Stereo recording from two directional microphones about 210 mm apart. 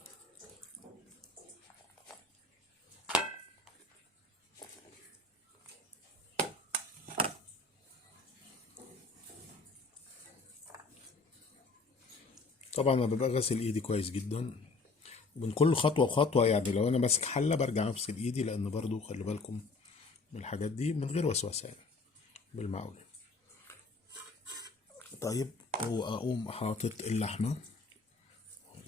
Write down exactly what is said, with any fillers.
طبعا انا ببقى غسل ايدي كويس جدا من كل خطوه وخطوه. يعني لو انا ماسك حله برجع اغسل ايدي، لان برضو خلي بالكم من الحاجات دي من غير وسوسه يعني بالمعقول. طيب واقوم حاطط اللحمه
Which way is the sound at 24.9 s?
15° left (ahead or behind).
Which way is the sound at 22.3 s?
30° left (ahead or behind).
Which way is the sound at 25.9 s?
20° left (ahead or behind).